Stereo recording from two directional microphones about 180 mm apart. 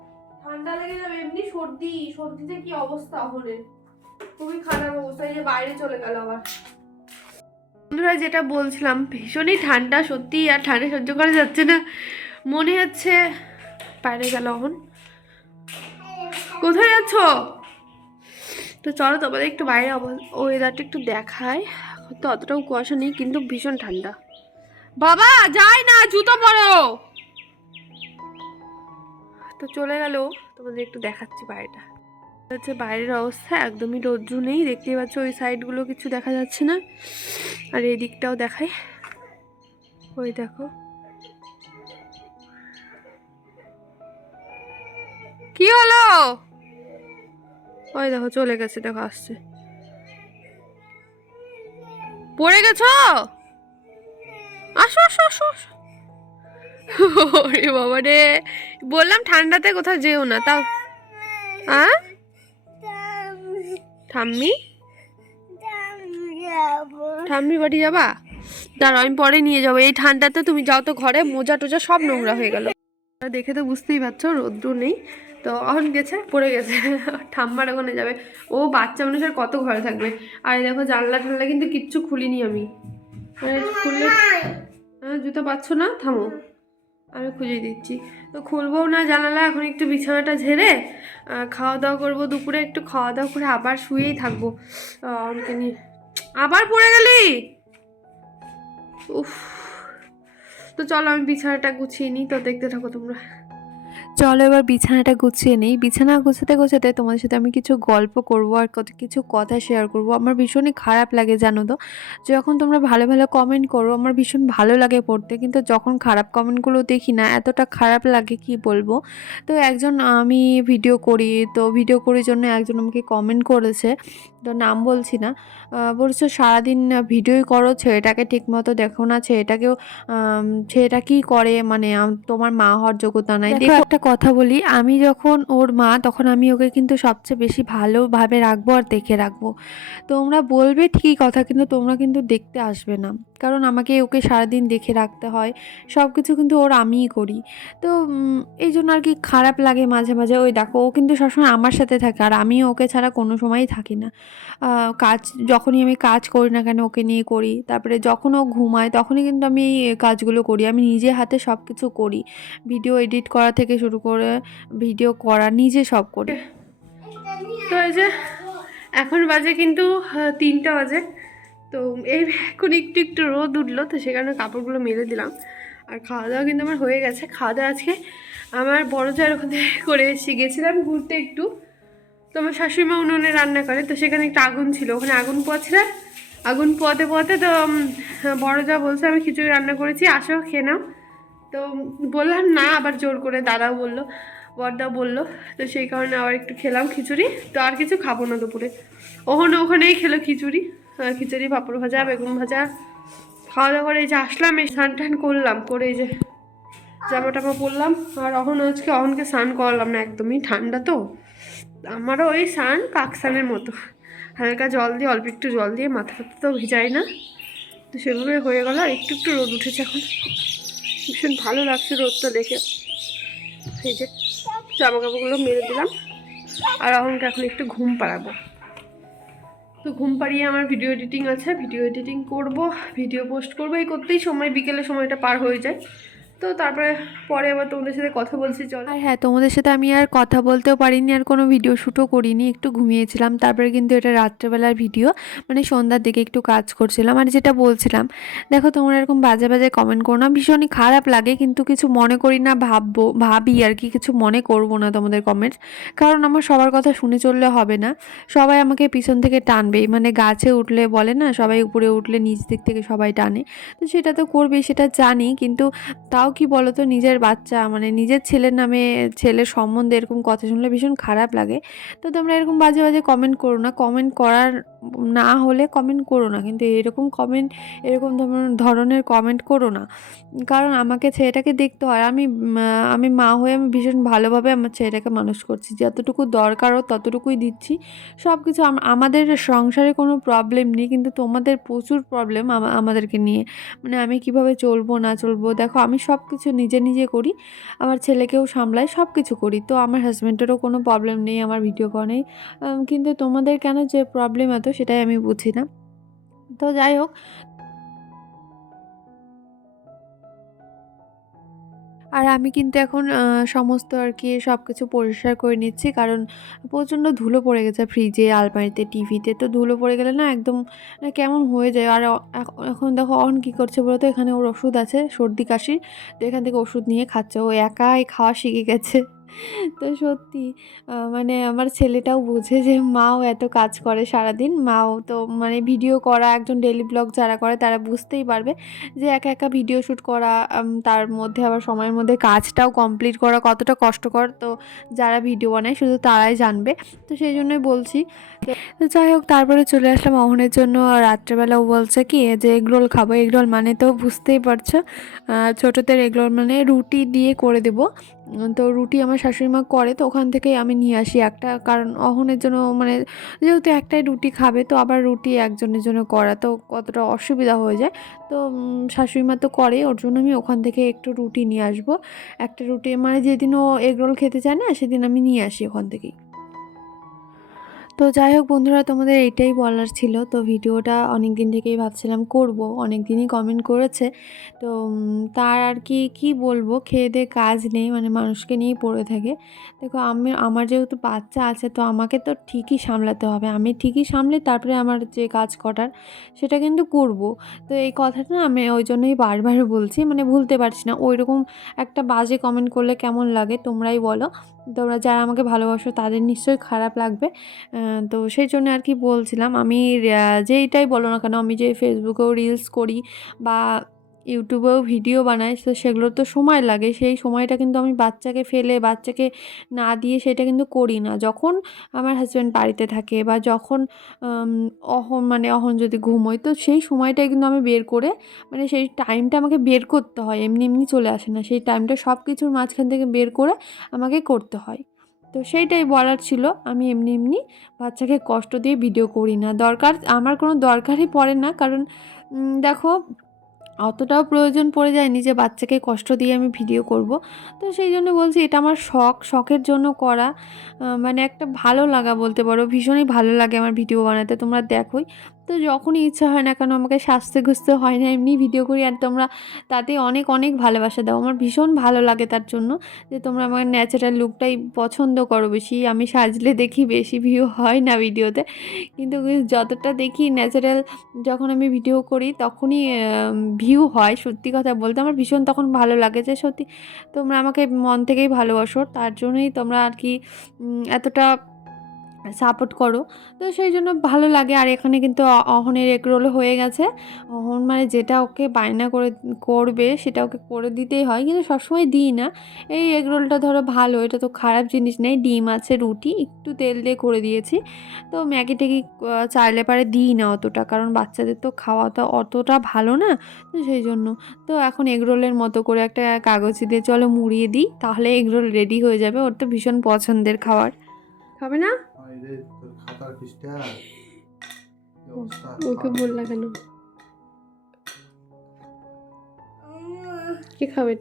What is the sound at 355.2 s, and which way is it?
Speech, 60° left (ahead or behind).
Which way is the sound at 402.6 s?
25° left (ahead or behind).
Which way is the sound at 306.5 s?
35° left (ahead or behind).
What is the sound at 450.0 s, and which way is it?
A woman's voice, 35° left (ahead or behind).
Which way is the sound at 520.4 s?
5° left (ahead or behind).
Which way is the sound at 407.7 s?
40° left (ahead or behind).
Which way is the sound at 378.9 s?
50° left (ahead or behind).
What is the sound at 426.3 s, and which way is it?
A woman's voice, 25° left (ahead or behind).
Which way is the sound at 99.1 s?
15° right (ahead or behind).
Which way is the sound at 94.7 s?
15° right (ahead or behind).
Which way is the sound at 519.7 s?
10° right (ahead or behind).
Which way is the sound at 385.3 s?
35° left (ahead or behind).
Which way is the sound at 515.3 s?
Centre (ahead or behind).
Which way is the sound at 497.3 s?
35° left (ahead or behind).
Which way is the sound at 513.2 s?
20° right (ahead or behind).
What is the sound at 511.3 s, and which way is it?
Speech, 5° left (ahead or behind).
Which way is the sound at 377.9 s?
55° left (ahead or behind).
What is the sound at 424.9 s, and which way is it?
Speech, 35° left (ahead or behind).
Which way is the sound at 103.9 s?
70° left (ahead or behind).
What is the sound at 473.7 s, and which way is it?
A woman's voice, 35° left (ahead or behind).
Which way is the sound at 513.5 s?
5° left (ahead or behind).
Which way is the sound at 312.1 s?
70° left (ahead or behind).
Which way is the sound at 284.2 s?
45° left (ahead or behind).